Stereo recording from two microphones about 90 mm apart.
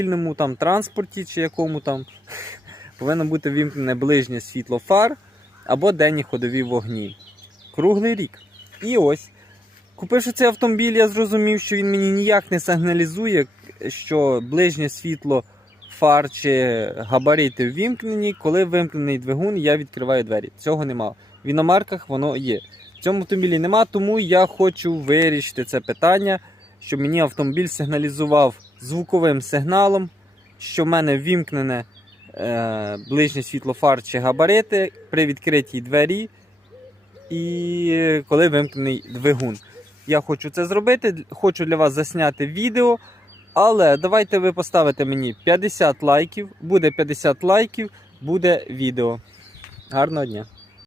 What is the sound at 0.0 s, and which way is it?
Speech, 40° right (ahead or behind).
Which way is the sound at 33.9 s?
30° right (ahead or behind).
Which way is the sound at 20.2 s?
40° right (ahead or behind).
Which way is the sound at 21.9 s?
60° right (ahead or behind).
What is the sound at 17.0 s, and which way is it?
Speech, 45° right (ahead or behind).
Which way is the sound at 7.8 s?
30° right (ahead or behind).